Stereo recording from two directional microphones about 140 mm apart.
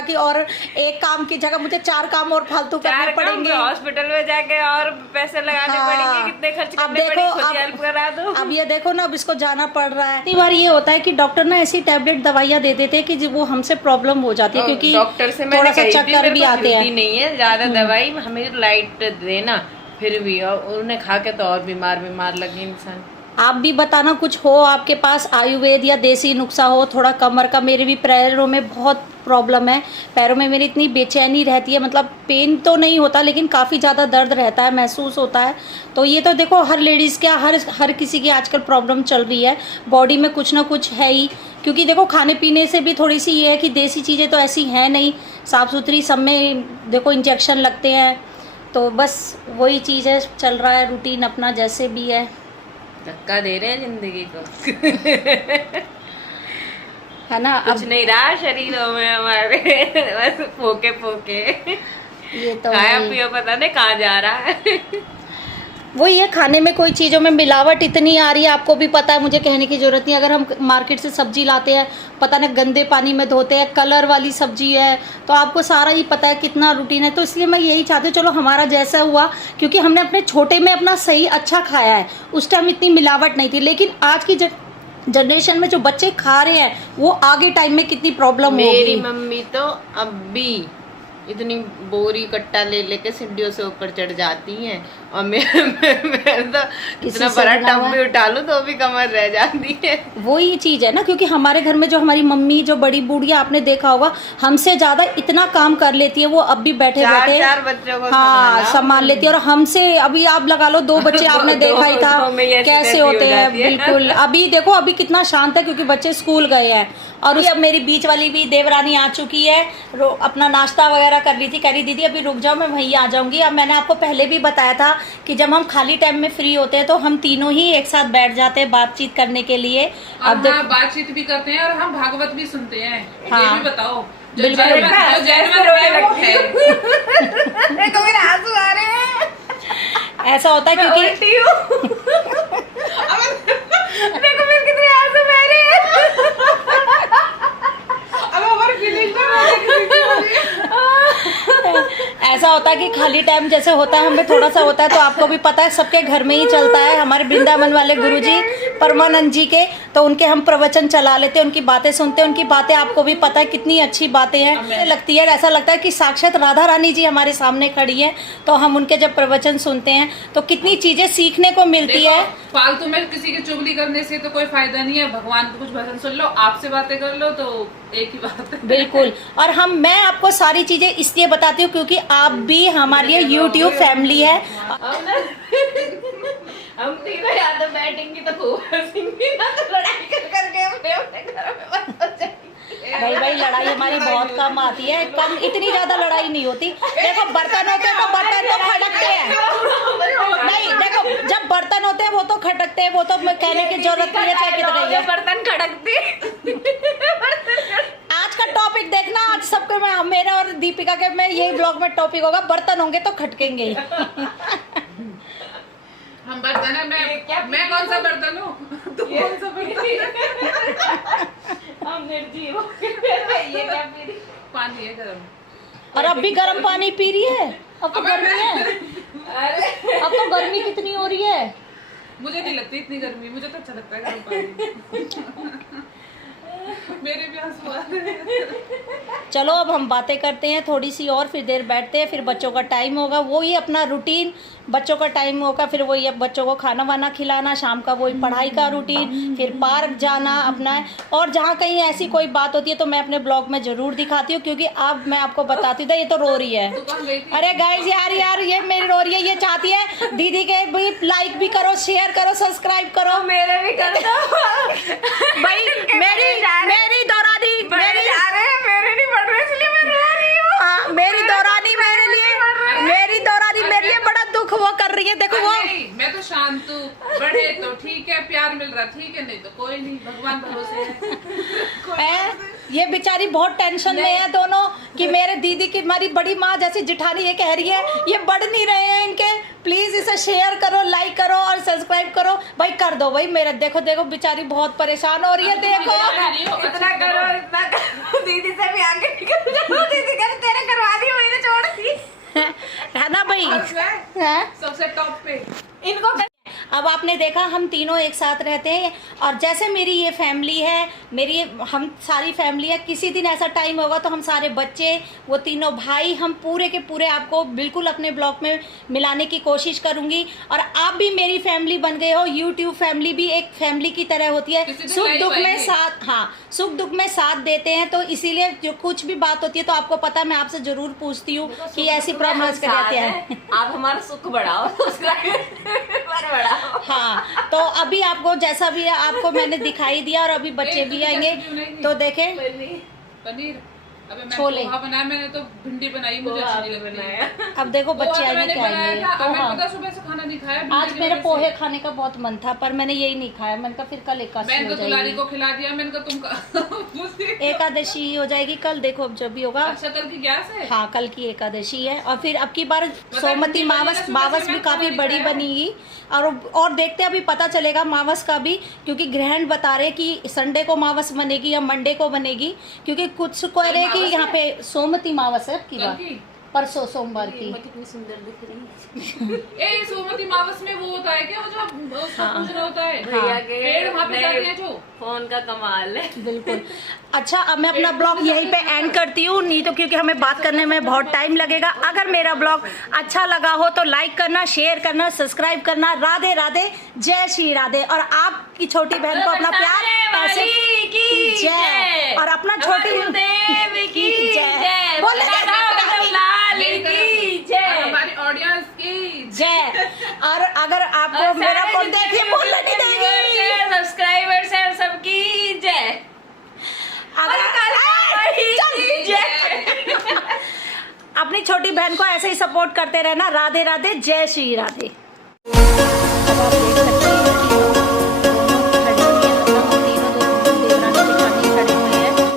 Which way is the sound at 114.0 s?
25° left (ahead or behind).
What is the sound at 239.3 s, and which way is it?
Speech, 30° left (ahead or behind).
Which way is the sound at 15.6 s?
25° left (ahead or behind).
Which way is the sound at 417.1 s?
20° left (ahead or behind).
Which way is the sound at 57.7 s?
20° right (ahead or behind).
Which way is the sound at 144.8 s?
15° left (ahead or behind).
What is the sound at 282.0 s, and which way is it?
A woman's voice, 35° left (ahead or behind).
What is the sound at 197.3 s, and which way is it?
A woman's voice, 30° left (ahead or behind).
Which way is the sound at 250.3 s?
30° left (ahead or behind).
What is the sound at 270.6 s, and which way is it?
Speech, 20° left (ahead or behind).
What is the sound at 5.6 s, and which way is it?
A woman's voice, 25° left (ahead or behind).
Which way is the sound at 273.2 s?
20° left (ahead or behind).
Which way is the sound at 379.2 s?
35° left (ahead or behind).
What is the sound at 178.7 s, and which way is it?
A woman's voice, 35° left (ahead or behind).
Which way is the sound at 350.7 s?
30° left (ahead or behind).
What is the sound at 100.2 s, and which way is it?
A woman's voice, 25° left (ahead or behind).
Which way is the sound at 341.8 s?
25° left (ahead or behind).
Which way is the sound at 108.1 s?
25° left (ahead or behind).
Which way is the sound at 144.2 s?
10° left (ahead or behind).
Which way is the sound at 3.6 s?
10° right (ahead or behind).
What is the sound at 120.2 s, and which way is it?
A woman's voice, 30° left (ahead or behind).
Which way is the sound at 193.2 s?
30° left (ahead or behind).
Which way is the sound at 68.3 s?
25° left (ahead or behind).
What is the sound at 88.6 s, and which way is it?
A woman's voice, 15° right (ahead or behind).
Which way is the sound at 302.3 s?
35° left (ahead or behind).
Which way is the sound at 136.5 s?
20° left (ahead or behind).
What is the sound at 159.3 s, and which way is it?
A woman's voice, 25° left (ahead or behind).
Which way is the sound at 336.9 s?
35° left (ahead or behind).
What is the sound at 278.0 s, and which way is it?
A woman's voice, 20° right (ahead or behind).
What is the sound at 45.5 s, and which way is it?
A woman's voice, 25° left (ahead or behind).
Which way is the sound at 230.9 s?
25° left (ahead or behind).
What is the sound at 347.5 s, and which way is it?
A woman's voice, 30° left (ahead or behind).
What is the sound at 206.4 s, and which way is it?
Chuckle, 15° right (ahead or behind).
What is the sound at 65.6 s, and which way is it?
A woman's voice, 15° left (ahead or behind).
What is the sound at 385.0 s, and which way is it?
Speech, 15° left (ahead or behind).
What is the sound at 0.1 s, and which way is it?
A woman's voice, 25° left (ahead or behind).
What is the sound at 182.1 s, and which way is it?
A woman's voice, 30° left (ahead or behind).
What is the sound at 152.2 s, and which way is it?
A woman's voice, 35° left (ahead or behind).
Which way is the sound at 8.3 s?
25° left (ahead or behind).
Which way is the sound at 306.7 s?
35° left (ahead or behind).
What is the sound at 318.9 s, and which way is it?
A woman's voice, 35° left (ahead or behind).